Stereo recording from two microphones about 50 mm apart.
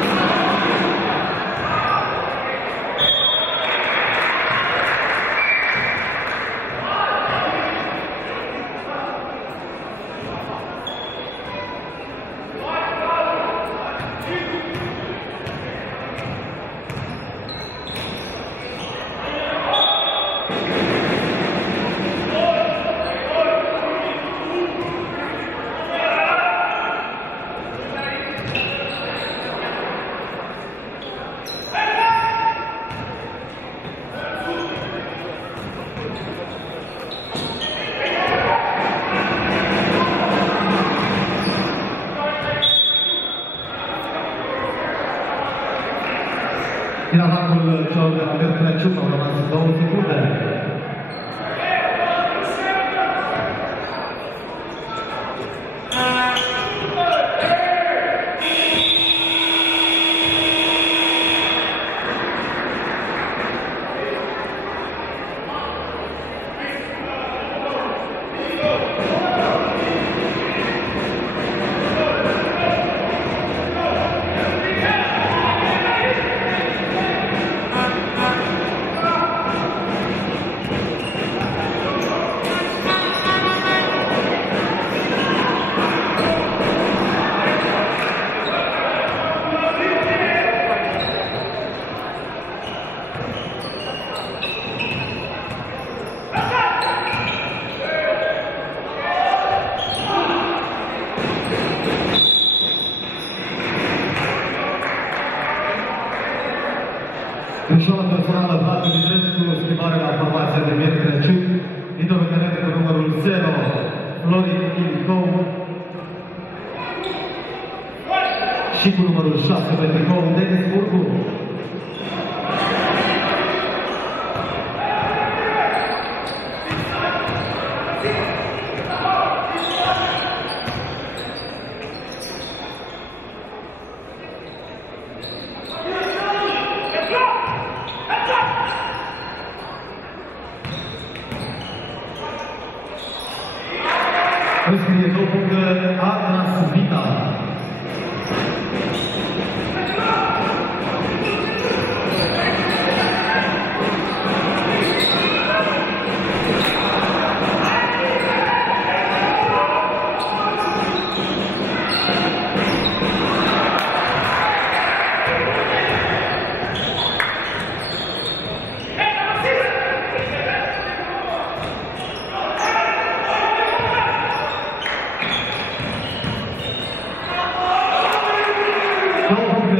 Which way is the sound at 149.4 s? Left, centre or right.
Right.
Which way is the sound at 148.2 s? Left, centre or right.
Left.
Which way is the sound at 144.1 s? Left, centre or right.
Right.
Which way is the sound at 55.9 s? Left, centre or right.
Right.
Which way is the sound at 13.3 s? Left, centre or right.
Right.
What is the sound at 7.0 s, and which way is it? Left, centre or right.
Crowd, right.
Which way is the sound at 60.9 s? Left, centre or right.
Right.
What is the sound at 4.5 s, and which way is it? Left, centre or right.
Applause, right.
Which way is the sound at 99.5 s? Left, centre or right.
Right.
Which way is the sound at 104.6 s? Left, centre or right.
Right.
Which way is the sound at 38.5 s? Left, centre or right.
Left.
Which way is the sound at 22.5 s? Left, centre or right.
Right.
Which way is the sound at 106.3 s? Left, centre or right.
Right.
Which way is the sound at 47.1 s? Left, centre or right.
Left.